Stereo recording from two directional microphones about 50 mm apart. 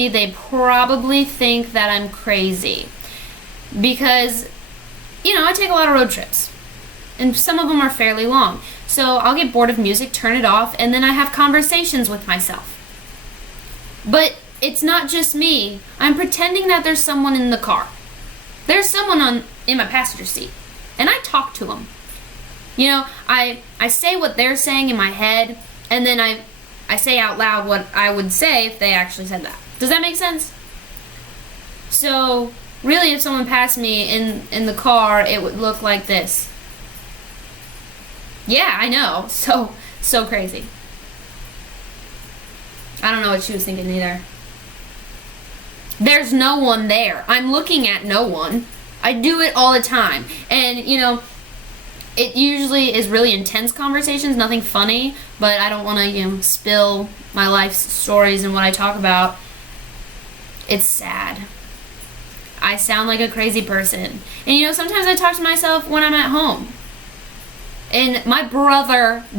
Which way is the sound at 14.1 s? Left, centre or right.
Right.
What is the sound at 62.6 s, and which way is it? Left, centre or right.
Speech, right.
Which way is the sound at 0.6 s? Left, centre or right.
Right.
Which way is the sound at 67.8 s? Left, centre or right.
Right.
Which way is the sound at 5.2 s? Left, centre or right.
Right.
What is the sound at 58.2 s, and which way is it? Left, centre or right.
Speech, right.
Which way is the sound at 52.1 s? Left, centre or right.
Right.